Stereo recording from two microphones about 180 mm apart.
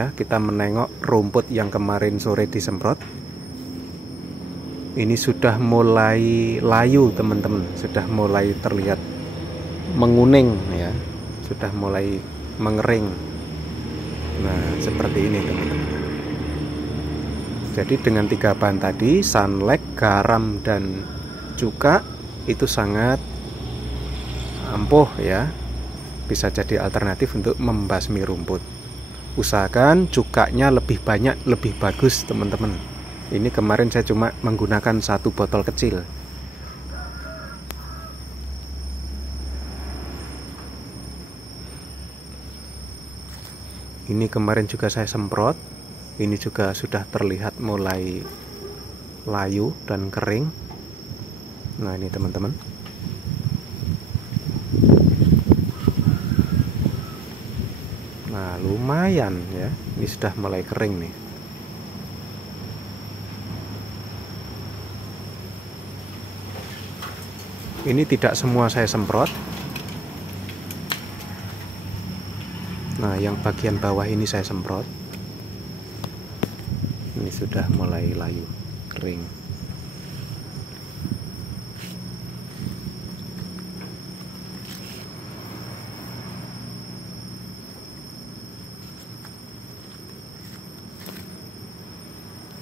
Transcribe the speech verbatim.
Kita menengok rumput yang kemarin sore disemprot. Ini sudah mulai layu teman-teman, sudah mulai terlihat menguning ya, sudah mulai mengering. Nah seperti ini teman-teman. Jadi dengan tiga bahan tadi, sunlight, garam, dan cuka, itu sangat ampuh ya, bisa jadi alternatif untuk membasmi rumput. Usahakan cukanya lebih banyak, lebih bagus teman-teman. Ini kemarin saya cuma menggunakan satu botol kecil. Ini kemarin juga saya semprot. Ini juga sudah terlihat mulai layu dan kering. Nah ini teman-teman. Nah lumayan ya, ini sudah mulai kering nih. Ini tidak semua saya semprot. Nah yang bagian bawah ini saya semprot. Ini sudah mulai layu, kering.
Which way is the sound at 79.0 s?
25° right (ahead or behind).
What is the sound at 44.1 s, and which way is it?
Speech, 10° right (ahead or behind).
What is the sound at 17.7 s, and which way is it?
Speech, 10° right (ahead or behind).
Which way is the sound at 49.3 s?
5° right (ahead or behind).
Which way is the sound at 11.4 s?
5° right (ahead or behind).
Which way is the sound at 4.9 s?
10° right (ahead or behind).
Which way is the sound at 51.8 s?
20° right (ahead or behind).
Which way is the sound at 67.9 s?
10° right (ahead or behind).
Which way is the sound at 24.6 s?
5° right (ahead or behind).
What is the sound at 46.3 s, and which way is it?
Speech, 10° right (ahead or behind).